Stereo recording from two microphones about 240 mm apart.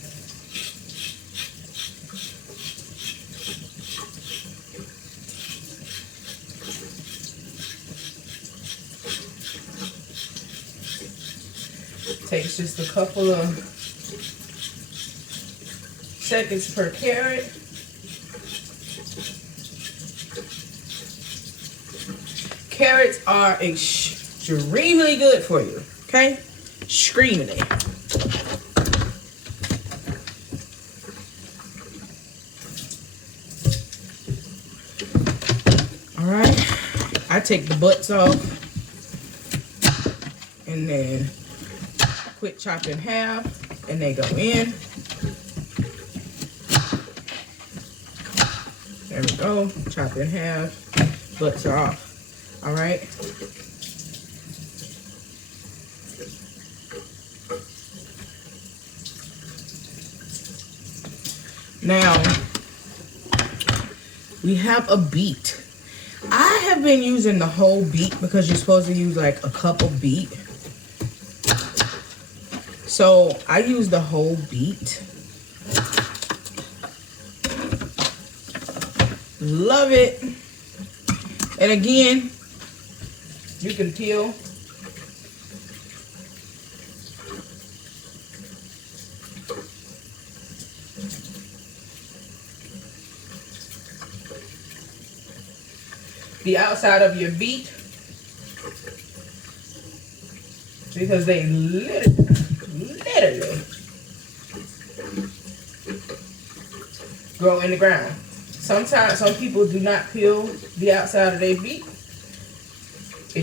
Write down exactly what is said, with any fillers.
Takes just a couple of seconds per carrot. Carrots are extremely good for you, okay? Extremely. All right, I take the butts off and then quick chop in half, and they go in. There we go. Chop in half. Butts are off. All right. Now we have a beet. I have been using the whole beet because you're supposed to use like a cup of beet. So I use the whole beet. Love it. And again, you can peel. The outside of your beet, because they literally Literally grow in the ground. Sometimes some people do not peel the outside of their beet.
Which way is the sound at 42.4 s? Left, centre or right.
Right.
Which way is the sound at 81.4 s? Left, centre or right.
Right.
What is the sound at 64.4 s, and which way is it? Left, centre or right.
Speech, right.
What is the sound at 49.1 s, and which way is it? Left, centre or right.
Speech, right.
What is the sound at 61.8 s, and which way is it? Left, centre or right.
Speech, right.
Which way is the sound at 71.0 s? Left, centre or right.
Right.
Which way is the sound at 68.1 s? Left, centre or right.
Right.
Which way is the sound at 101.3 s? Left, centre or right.
Right.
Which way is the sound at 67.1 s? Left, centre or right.
Right.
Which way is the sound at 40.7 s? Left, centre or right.
Right.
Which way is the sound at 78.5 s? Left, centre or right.
Right.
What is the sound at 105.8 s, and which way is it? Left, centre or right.
Stir, right.